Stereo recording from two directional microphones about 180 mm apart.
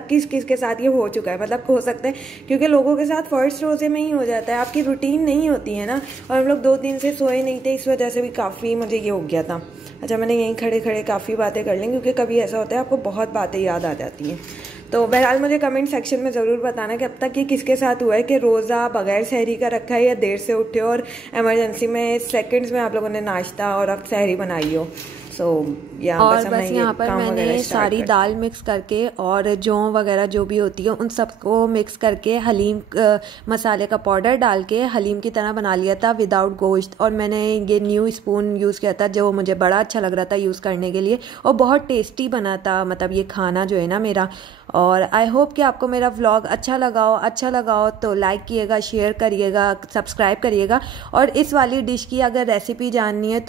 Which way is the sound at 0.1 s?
5° left (ahead or behind).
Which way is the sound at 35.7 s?
25° right (ahead or behind).